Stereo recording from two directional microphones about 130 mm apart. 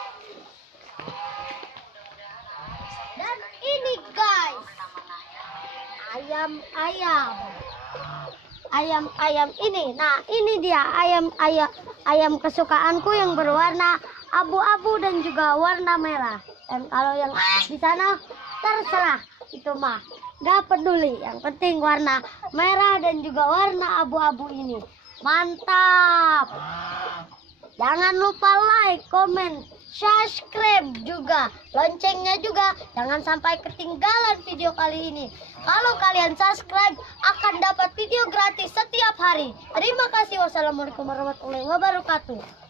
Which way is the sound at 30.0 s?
5° left (ahead or behind).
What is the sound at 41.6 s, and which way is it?
A child's voice, 15° left (ahead or behind).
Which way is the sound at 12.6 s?
20° right (ahead or behind).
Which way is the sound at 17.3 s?
25° left (ahead or behind).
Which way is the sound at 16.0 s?
10° left (ahead or behind).